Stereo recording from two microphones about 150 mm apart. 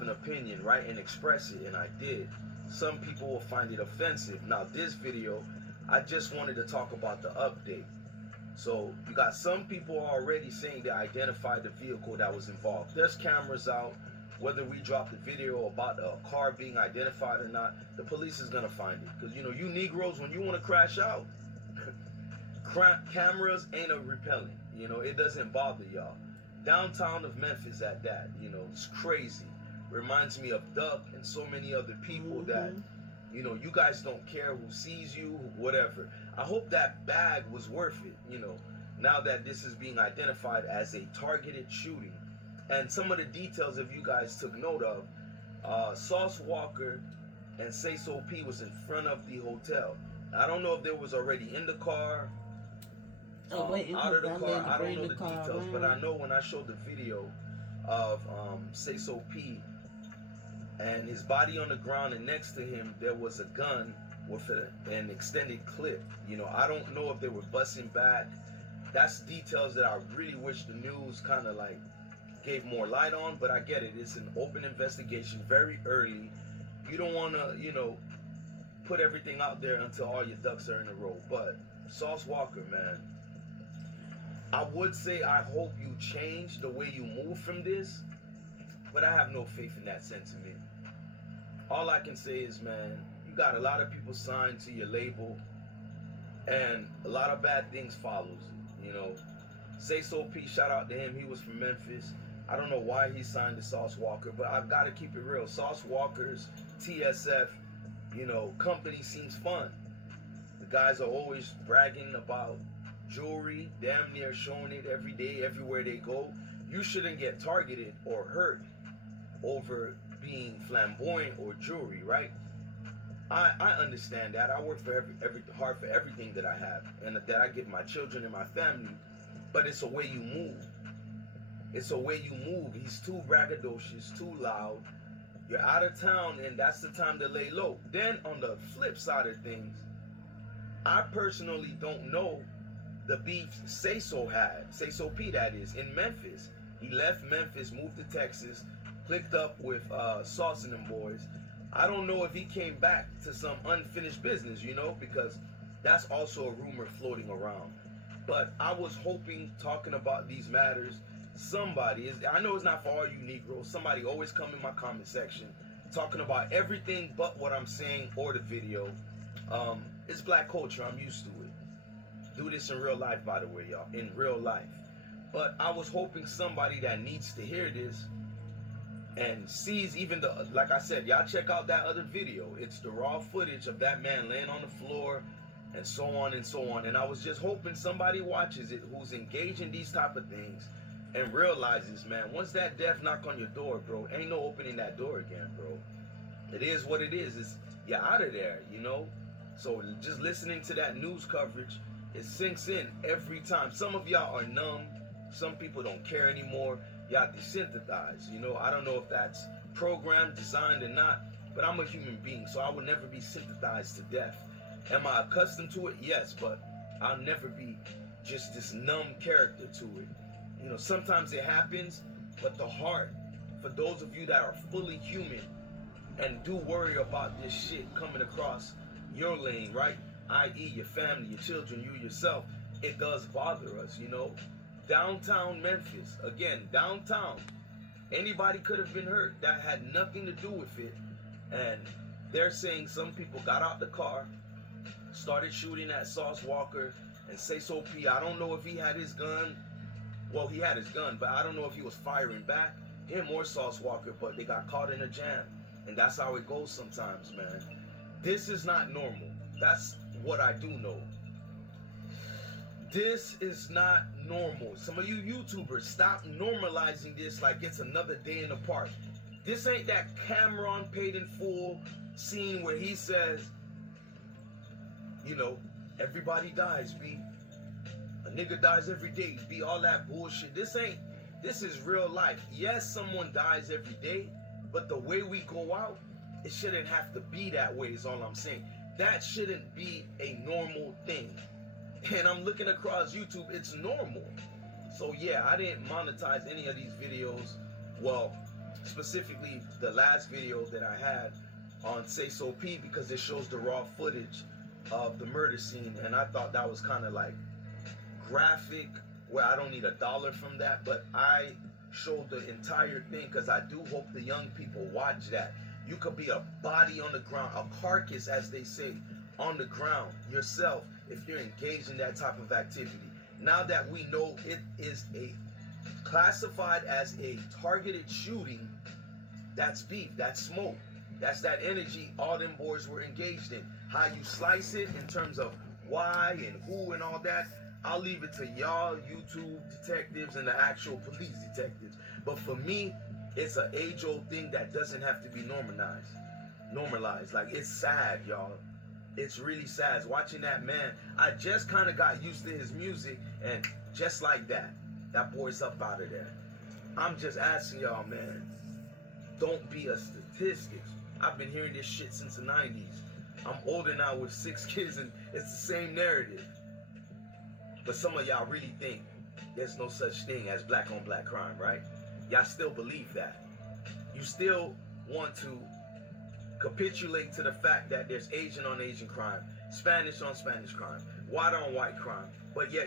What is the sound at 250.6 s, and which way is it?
A man's voice, 30° left (ahead or behind).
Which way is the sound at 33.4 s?
40° left (ahead or behind).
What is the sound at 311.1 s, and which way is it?
Music, 40° left (ahead or behind).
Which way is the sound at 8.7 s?
30° left (ahead or behind).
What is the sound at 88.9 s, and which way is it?
Speech, 40° left (ahead or behind).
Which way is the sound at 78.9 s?
45° left (ahead or behind).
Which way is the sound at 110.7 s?
45° left (ahead or behind).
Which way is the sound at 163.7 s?
40° left (ahead or behind).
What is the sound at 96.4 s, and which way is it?
Speech, 50° left (ahead or behind).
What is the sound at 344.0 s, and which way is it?
A man's voice, 40° left (ahead or behind).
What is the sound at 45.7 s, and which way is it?
A man's voice, 40° left (ahead or behind).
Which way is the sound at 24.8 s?
40° left (ahead or behind).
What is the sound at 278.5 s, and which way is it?
Speech, 25° left (ahead or behind).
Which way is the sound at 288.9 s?
45° left (ahead or behind).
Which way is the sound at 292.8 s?
40° left (ahead or behind).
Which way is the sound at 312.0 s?
30° left (ahead or behind).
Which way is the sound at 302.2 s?
35° left (ahead or behind).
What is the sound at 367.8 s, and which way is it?
Speech, 40° left (ahead or behind).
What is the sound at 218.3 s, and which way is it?
Speech, 45° left (ahead or behind).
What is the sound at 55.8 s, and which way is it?
Speech, 40° left (ahead or behind).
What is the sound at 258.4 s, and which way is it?
A man's voice, 40° left (ahead or behind).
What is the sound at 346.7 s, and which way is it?
Speech, 35° left (ahead or behind).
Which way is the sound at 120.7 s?
45° left (ahead or behind).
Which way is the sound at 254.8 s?
35° left (ahead or behind).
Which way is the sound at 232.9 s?
35° left (ahead or behind).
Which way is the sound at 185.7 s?
40° left (ahead or behind).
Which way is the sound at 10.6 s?
30° left (ahead or behind).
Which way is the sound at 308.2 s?
40° left (ahead or behind).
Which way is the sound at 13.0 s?
40° left (ahead or behind).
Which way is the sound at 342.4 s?
35° left (ahead or behind).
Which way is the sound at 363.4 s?
35° left (ahead or behind).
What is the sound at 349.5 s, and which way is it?
A man's voice, 30° left (ahead or behind).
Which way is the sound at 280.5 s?
25° left (ahead or behind).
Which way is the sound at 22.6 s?
45° left (ahead or behind).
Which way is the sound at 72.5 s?
40° left (ahead or behind).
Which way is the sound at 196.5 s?
35° left (ahead or behind).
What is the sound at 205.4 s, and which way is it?
A man's voice, 40° left (ahead or behind).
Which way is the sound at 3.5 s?
30° left (ahead or behind).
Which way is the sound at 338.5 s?
25° left (ahead or behind).